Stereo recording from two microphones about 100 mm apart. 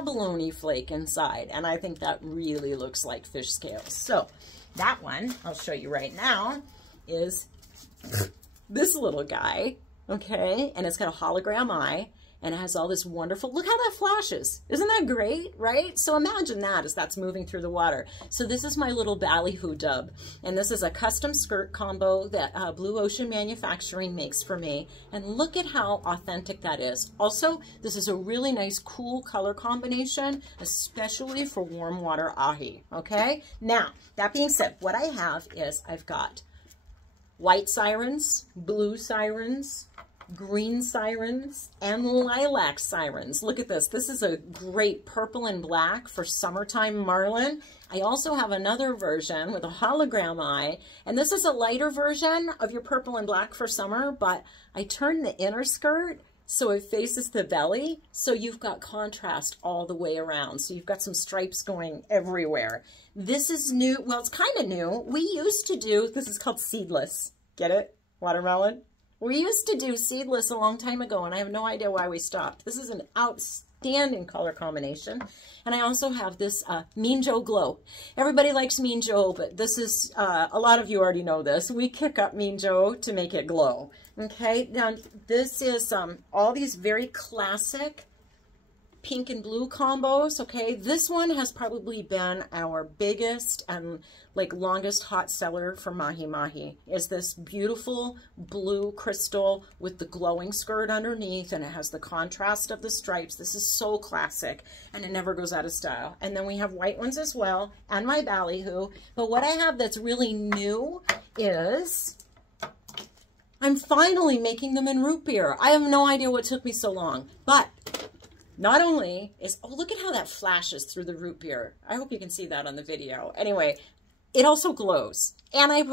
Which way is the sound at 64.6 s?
35° left (ahead or behind).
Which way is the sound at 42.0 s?
50° left (ahead or behind).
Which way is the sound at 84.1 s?
40° left (ahead or behind).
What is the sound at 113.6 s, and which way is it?
A woman's voice, 50° left (ahead or behind).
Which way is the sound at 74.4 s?
35° left (ahead or behind).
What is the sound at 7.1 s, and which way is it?
Speech, 45° left (ahead or behind).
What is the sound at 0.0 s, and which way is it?
Speech, 50° left (ahead or behind).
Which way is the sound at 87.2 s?
45° left (ahead or behind).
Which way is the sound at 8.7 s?
50° left (ahead or behind).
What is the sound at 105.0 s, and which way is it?
Speech, 45° left (ahead or behind).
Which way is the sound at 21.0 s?
55° left (ahead or behind).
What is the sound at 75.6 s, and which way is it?
A woman's voice, 55° left (ahead or behind).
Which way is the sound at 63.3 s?
45° left (ahead or behind).